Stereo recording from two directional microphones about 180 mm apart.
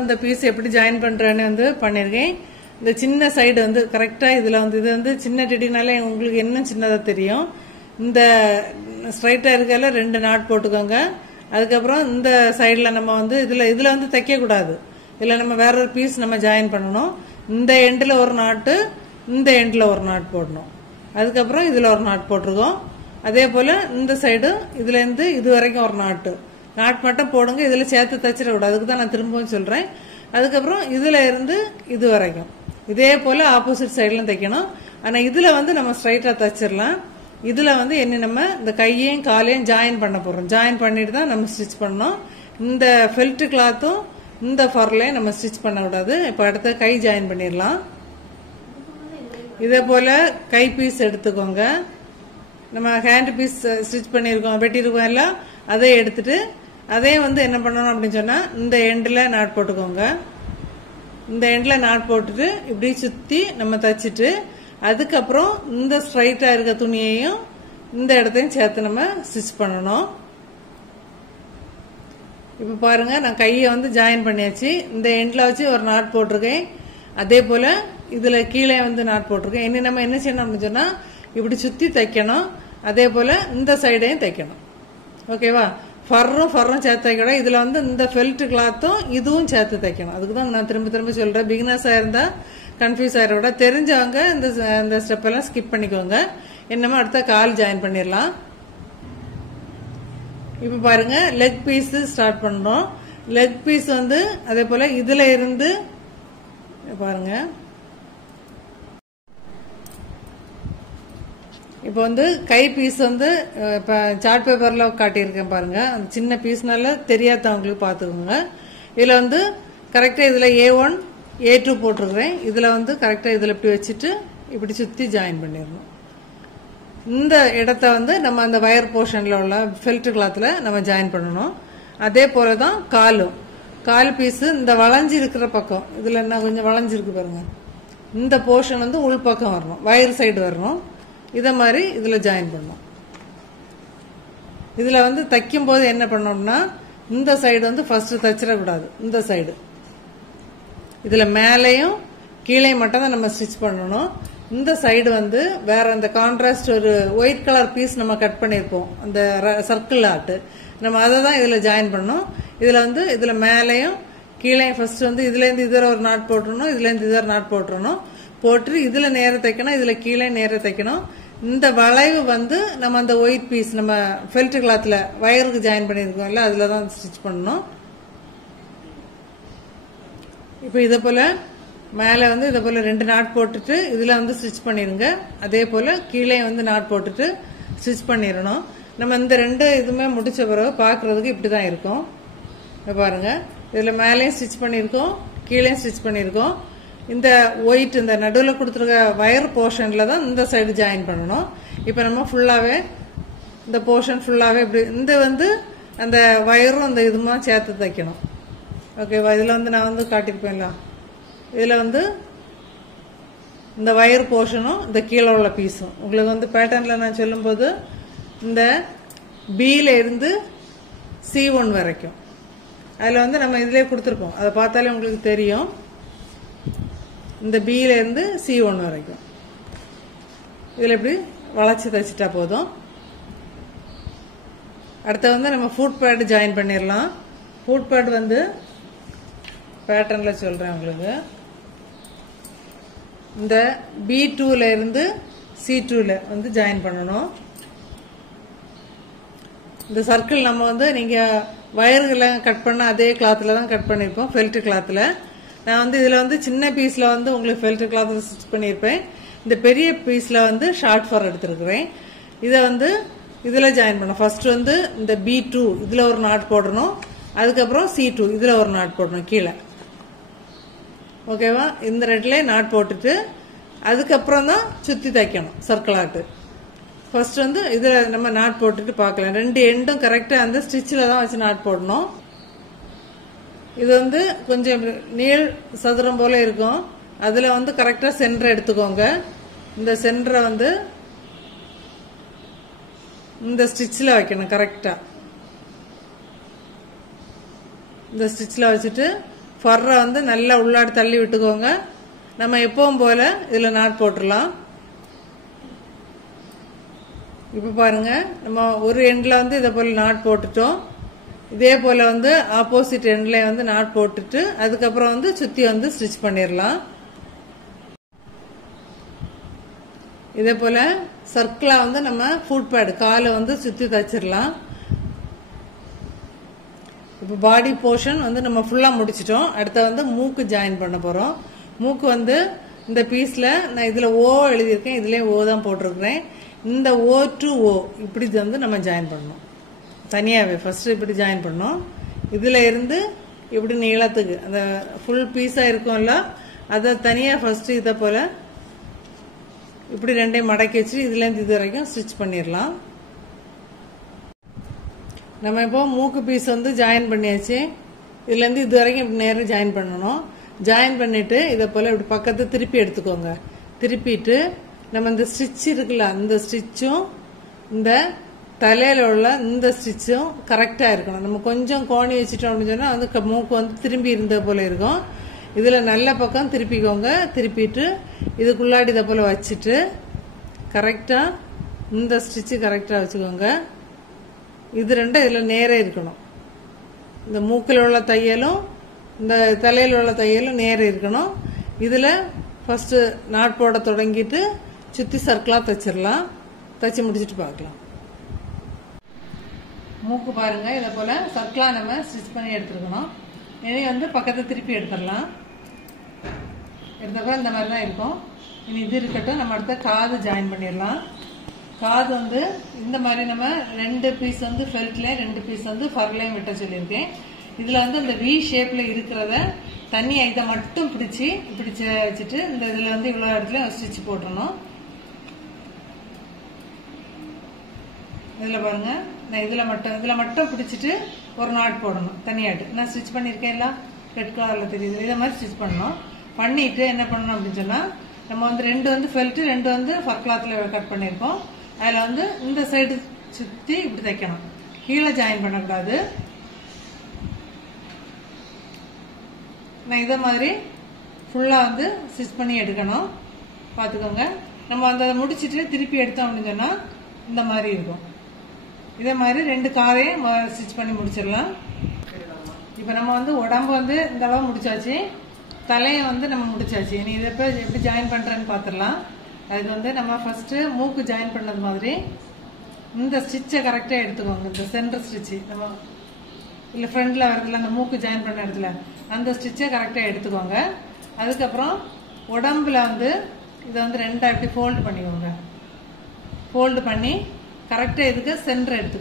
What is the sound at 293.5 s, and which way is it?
A woman's voice, 45° left (ahead or behind).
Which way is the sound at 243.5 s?
55° left (ahead or behind).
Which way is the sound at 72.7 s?
45° left (ahead or behind).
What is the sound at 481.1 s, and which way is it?
A woman's voice, 50° left (ahead or behind).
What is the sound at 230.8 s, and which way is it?
Speech, 45° left (ahead or behind).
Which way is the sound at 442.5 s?
50° left (ahead or behind).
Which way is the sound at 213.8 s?
45° left (ahead or behind).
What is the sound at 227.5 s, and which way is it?
Speech, 45° left (ahead or behind).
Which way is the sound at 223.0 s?
60° left (ahead or behind).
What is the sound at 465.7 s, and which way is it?
A woman's voice, 50° left (ahead or behind).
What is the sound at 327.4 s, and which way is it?
A man's voice, 45° left (ahead or behind).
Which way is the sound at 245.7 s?
60° left (ahead or behind).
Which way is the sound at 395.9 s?
40° left (ahead or behind).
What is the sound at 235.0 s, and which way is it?
A woman's voice, 45° left (ahead or behind).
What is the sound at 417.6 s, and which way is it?
A woman's voice, 50° left (ahead or behind).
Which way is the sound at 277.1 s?
45° left (ahead or behind).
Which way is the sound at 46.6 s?
45° left (ahead or behind).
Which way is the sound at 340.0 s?
45° left (ahead or behind).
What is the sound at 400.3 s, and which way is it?
A woman's voice, 45° left (ahead or behind).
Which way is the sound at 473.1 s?
55° left (ahead or behind).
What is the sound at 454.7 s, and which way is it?
A woman's voice, 55° left (ahead or behind).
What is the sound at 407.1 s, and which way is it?
A woman's voice, 45° left (ahead or behind).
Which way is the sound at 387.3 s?
45° left (ahead or behind).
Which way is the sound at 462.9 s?
50° left (ahead or behind).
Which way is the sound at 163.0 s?
45° left (ahead or behind).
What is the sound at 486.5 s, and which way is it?
A woman's voice, 50° left (ahead or behind).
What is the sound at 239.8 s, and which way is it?
A woman's voice, 55° left (ahead or behind).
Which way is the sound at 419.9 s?
50° left (ahead or behind).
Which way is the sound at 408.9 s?
50° left (ahead or behind).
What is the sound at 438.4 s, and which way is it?
A woman's voice, 50° left (ahead or behind).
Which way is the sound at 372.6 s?
45° left (ahead or behind).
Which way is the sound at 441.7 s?
45° left (ahead or behind).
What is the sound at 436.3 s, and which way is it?
A woman's voice, 50° left (ahead or behind).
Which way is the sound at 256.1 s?
50° left (ahead or behind).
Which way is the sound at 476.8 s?
55° left (ahead or behind).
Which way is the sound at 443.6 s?
50° left (ahead or behind).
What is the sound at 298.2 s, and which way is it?
A woman's voice, 45° left (ahead or behind).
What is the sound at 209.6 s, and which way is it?
Speech, 45° left (ahead or behind).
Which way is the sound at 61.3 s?
45° left (ahead or behind).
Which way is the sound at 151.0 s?
45° left (ahead or behind).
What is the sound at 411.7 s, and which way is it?
A woman's voice, 40° left (ahead or behind).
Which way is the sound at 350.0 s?
45° left (ahead or behind).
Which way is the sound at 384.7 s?
45° left (ahead or behind).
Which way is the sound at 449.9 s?
50° left (ahead or behind).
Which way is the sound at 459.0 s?
50° left (ahead or behind).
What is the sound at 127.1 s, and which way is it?
A woman's voice, 45° left (ahead or behind).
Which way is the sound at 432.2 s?
45° left (ahead or behind).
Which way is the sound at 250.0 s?
45° left (ahead or behind).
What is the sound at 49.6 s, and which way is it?
A woman's voice, 45° left (ahead or behind).